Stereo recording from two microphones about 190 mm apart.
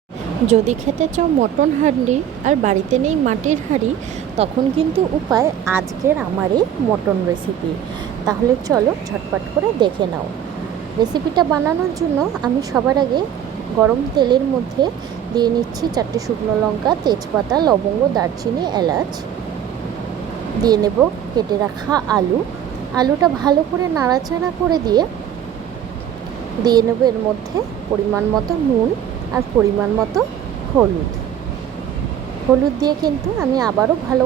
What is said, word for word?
যদি খেতে চাও মটন হাঁড়ি আর বাড়িতে নেই মাটির হাঁড়ি, তখন কিন্তু উপায় আজকের আমার এই মটন রেসিপি। তাহলে চলো ঝটপট করে দেখে নাও। রেসিপিটা বানানোর জন্য আমি সবার আগে গরম তেলের মধ্যে দিয়ে নিচ্ছি চারটে শুকনো লঙ্কা, তেজপাতা, লবঙ্গ, দারচিনি, এলাচ। দিয়ে নেব কেটে রাখা আলু। আলুটা ভালো করে নাড়াচাড়া করে দিয়ে দিয়ে নেব এর মধ্যে পরিমাণ মতো নুন আর পরিমাণ মতো হলুদ। হলুদ দিয়ে কিন্তু আমি আবারও ভালো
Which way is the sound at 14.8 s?
25° right (ahead or behind).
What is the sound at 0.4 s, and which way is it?
Speech, 35° right (ahead or behind).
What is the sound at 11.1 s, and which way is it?
Speech, 20° right (ahead or behind).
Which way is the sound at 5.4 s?
15° right (ahead or behind).